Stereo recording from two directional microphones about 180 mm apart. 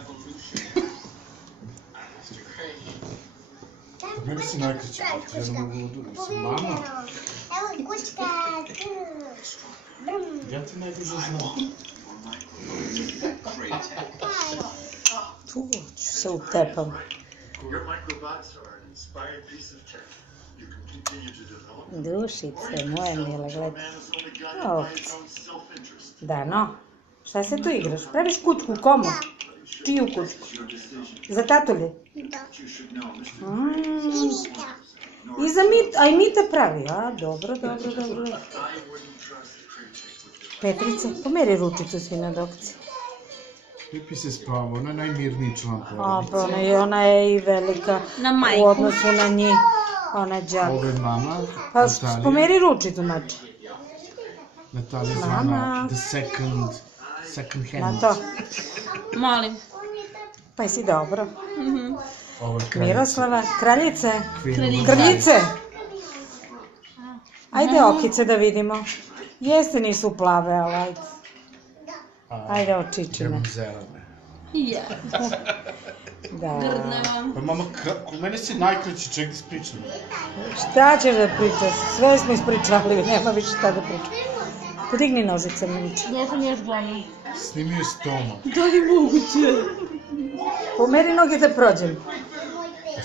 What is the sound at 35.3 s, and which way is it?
A woman's voice, 15° left (ahead or behind).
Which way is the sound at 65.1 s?
10° left (ahead or behind).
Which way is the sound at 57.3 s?
Centre (ahead or behind).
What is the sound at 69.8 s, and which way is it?
Speech, 10° left (ahead or behind).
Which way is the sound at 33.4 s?
10° left (ahead or behind).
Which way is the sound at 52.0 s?
10° left (ahead or behind).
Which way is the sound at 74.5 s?
15° right (ahead or behind).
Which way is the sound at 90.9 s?
15° left (ahead or behind).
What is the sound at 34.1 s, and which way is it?
A child's voice, centre (ahead or behind).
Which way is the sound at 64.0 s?
15° left (ahead or behind).